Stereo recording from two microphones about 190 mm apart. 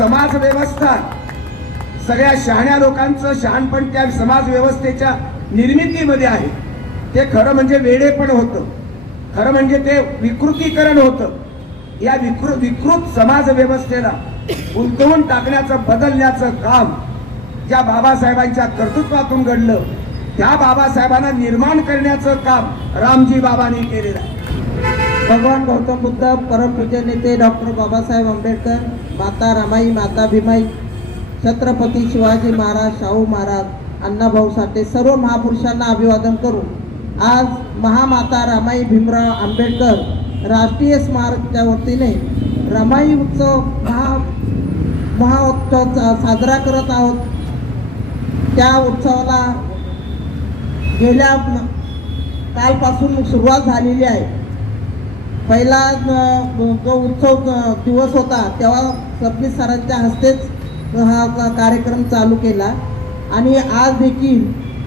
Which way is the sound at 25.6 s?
60° left (ahead or behind).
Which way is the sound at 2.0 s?
60° left (ahead or behind).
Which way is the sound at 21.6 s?
60° left (ahead or behind).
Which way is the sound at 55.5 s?
60° left (ahead or behind).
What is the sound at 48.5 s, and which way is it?
Speech, 60° left (ahead or behind).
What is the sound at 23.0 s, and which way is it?
Speech, 60° left (ahead or behind).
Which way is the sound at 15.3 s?
60° left (ahead or behind).